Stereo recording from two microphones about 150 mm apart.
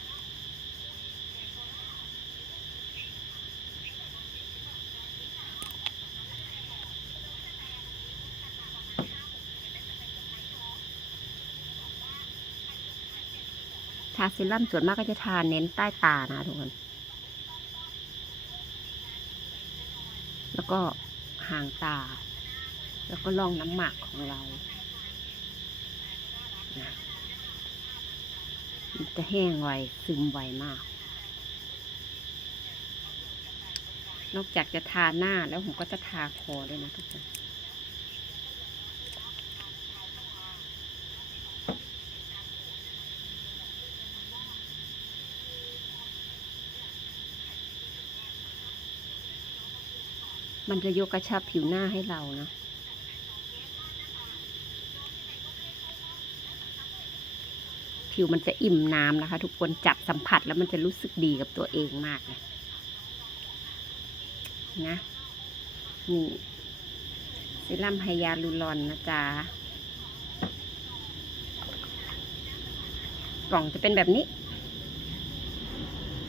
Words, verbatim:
ทาเซรั่มส่วนมากก็จะทาเน้นใต้ตานะทุกคนแล้วก็หางตาแล้วก็ร่องน้ำหมากของเรานะมันจะแห้งไวซึมไวมากนอกจากจะทาหน้าแล้วผมก็จะทาคอด้วยนะทุกคนมันจะยกกระชับผิวหน้าให้เรานะผิวมันจะอิ่มน้ำนะคะทุกคนจับสัมผัสแล้วมันจะรู้สึกดีกับตัวเองมากเลยนะนี่เซรั่มไฮยาลูรอนนะจ๊ะกล่องจะเป็นแบบนี้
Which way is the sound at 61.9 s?
15° left (ahead or behind).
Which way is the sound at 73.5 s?
25° left (ahead or behind).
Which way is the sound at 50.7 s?
20° left (ahead or behind).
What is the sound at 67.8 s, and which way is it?
Speech, 15° left (ahead or behind).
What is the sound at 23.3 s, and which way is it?
Speech, 10° left (ahead or behind).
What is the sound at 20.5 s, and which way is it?
Speech, 5° left (ahead or behind).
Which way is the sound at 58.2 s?
20° left (ahead or behind).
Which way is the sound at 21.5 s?
15° left (ahead or behind).